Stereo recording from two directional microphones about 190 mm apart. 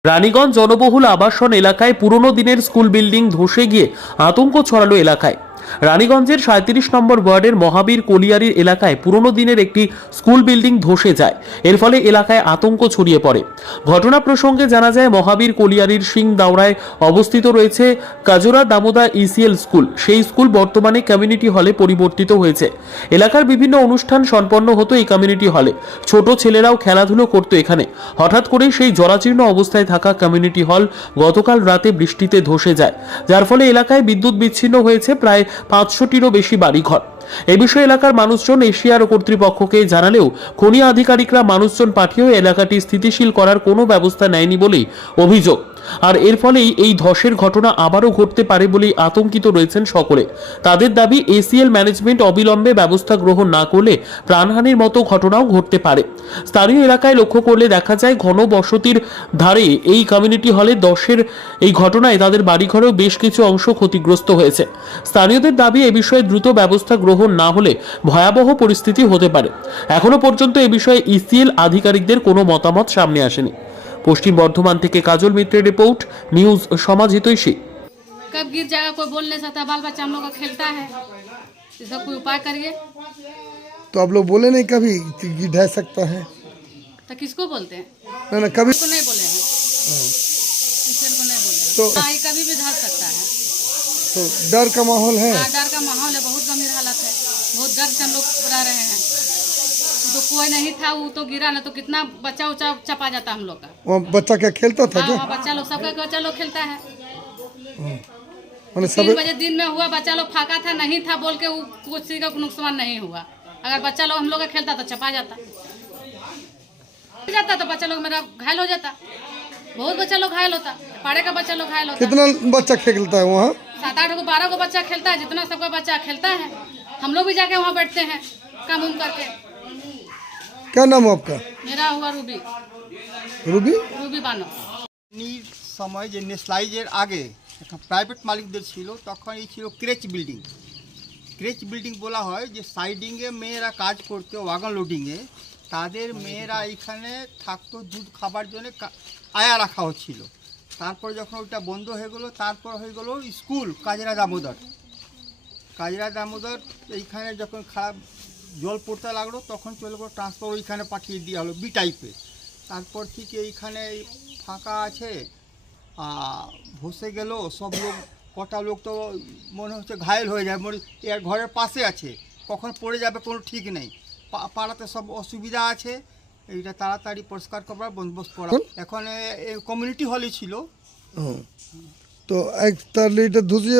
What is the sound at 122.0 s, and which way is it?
Speech, 15° right (ahead or behind).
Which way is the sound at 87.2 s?
Centre (ahead or behind).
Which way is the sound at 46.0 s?
20° left (ahead or behind).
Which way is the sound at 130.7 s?
15° right (ahead or behind).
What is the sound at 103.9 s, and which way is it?
Speech, 15° right (ahead or behind).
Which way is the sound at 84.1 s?
20° right (ahead or behind).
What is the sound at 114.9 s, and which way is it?
A woman's voice, centre (ahead or behind).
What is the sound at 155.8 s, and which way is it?
Speech, 5° left (ahead or behind).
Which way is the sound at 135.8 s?
5° right (ahead or behind).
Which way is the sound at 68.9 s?
20° left (ahead or behind).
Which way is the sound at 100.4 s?
Centre (ahead or behind).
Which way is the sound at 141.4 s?
Centre (ahead or behind).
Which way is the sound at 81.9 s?
Centre (ahead or behind).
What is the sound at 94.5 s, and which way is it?
Speech, 10° right (ahead or behind).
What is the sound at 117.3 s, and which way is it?
A woman's voice, centre (ahead or behind).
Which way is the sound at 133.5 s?
20° right (ahead or behind).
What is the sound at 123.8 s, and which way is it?
A woman's voice, centre (ahead or behind).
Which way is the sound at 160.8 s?
Centre (ahead or behind).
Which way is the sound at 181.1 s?
35° right (ahead or behind).